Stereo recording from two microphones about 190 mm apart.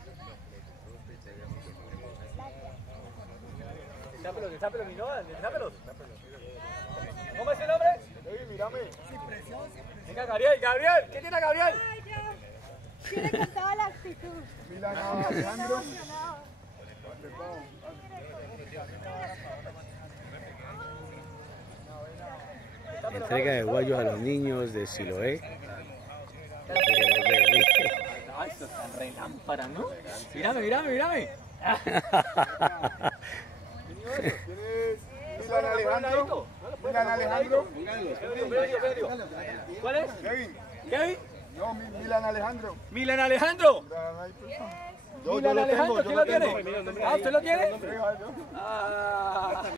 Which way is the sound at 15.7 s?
10° right (ahead or behind).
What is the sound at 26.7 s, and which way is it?
Telephone bell ringing, 30° right (ahead or behind).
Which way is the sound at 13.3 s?
30° left (ahead or behind).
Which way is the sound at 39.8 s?
5° left (ahead or behind).